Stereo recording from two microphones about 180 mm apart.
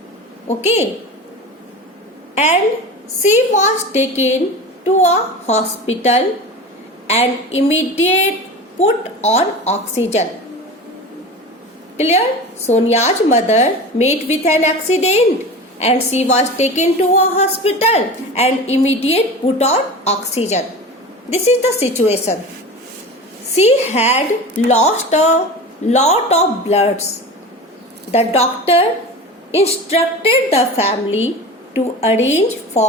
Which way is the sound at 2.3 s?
40° left (ahead or behind).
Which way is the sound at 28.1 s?
35° left (ahead or behind).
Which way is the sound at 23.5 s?
35° left (ahead or behind).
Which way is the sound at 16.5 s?
40° left (ahead or behind).